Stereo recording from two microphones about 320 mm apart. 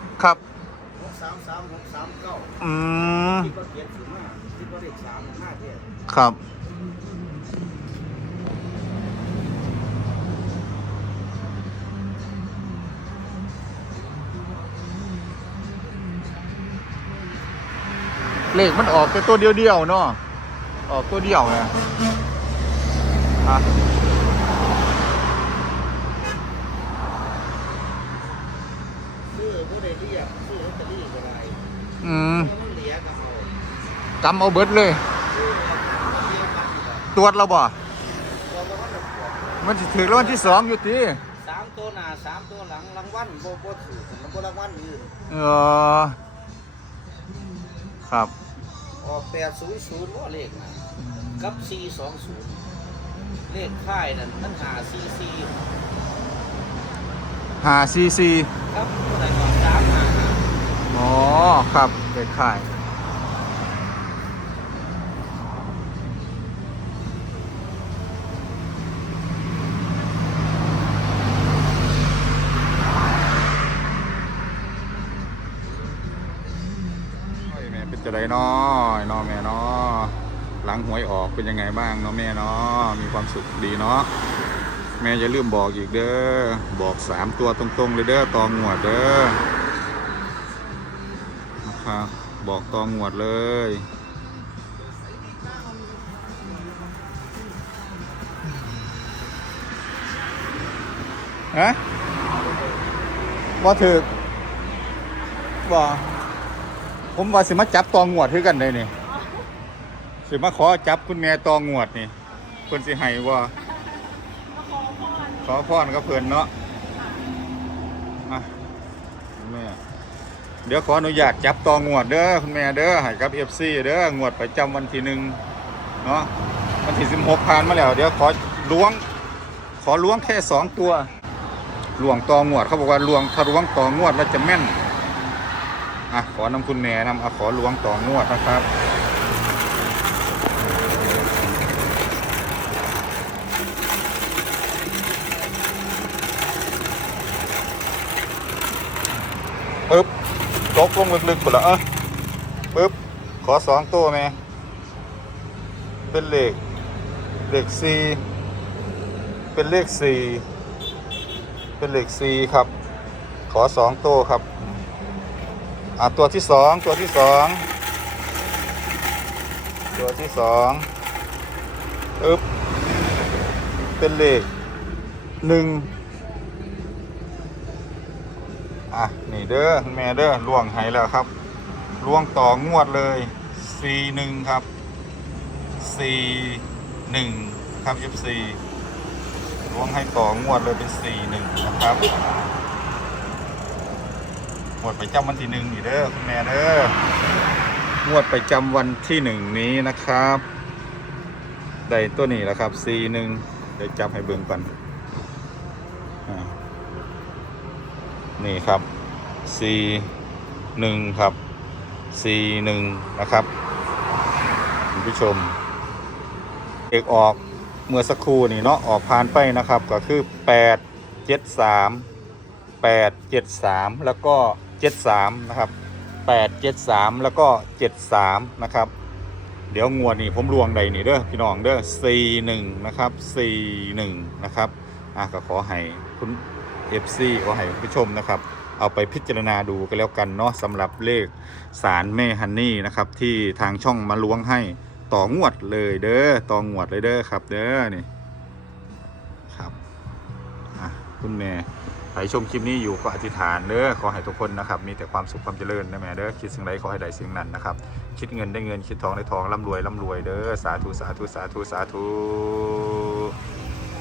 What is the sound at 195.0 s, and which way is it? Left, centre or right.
Speech, centre.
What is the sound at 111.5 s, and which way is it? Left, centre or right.
Speech, centre.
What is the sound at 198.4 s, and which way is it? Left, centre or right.
Speech, centre.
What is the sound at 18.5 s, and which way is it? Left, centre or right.
Speech, centre.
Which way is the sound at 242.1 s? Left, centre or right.
Centre.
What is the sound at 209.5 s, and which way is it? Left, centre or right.
Speech, centre.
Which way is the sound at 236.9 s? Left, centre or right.
Right.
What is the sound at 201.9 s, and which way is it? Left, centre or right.
Speech, centre.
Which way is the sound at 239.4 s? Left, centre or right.
Centre.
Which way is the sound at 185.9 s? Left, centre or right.
Centre.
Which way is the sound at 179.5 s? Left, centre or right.
Centre.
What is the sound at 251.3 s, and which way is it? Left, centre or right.
Speech, centre.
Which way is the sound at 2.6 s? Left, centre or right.
Centre.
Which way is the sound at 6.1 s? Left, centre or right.
Centre.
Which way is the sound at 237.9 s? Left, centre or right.
Centre.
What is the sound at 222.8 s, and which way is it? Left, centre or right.
Speech, centre.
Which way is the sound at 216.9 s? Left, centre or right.
Centre.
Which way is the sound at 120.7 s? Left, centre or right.
Centre.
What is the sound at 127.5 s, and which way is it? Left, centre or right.
Speech, centre.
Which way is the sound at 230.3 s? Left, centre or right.
Centre.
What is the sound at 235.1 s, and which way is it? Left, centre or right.
Speech, centre.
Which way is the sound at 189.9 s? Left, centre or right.
Centre.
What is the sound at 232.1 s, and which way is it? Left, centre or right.
Speech, right.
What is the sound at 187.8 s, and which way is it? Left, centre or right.
Speech, centre.